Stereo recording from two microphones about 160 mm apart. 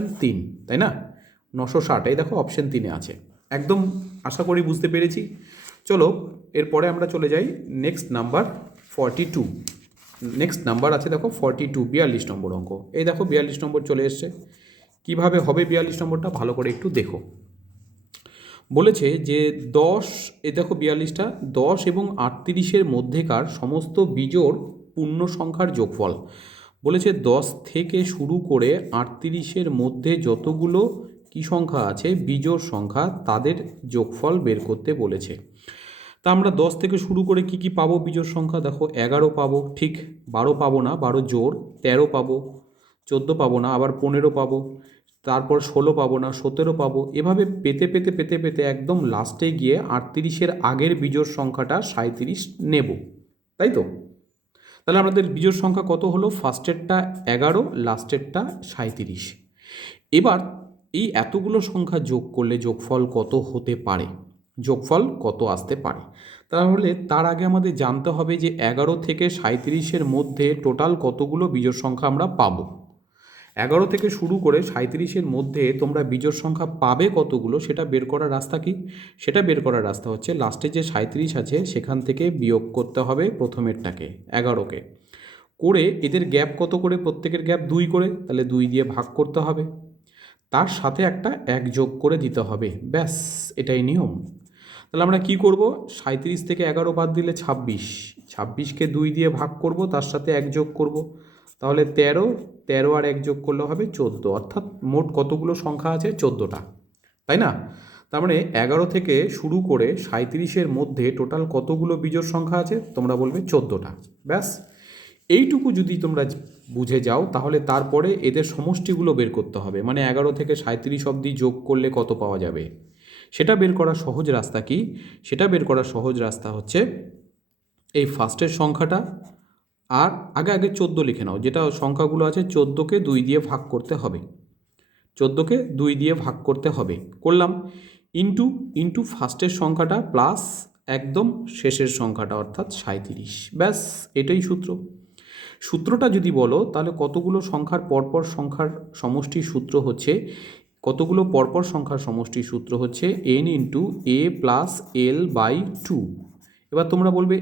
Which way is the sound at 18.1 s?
35° right (ahead or behind).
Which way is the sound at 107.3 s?
25° right (ahead or behind).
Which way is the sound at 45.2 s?
30° right (ahead or behind).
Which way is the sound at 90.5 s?
30° right (ahead or behind).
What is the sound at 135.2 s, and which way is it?
A man's voice, 35° right (ahead or behind).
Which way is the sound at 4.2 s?
15° right (ahead or behind).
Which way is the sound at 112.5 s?
20° right (ahead or behind).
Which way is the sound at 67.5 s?
35° right (ahead or behind).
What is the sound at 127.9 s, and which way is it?
A man's voice, 35° right (ahead or behind).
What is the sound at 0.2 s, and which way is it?
Speech, 25° right (ahead or behind).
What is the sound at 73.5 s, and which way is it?
Speech, 15° right (ahead or behind).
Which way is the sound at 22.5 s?
30° right (ahead or behind).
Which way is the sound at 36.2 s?
40° right (ahead or behind).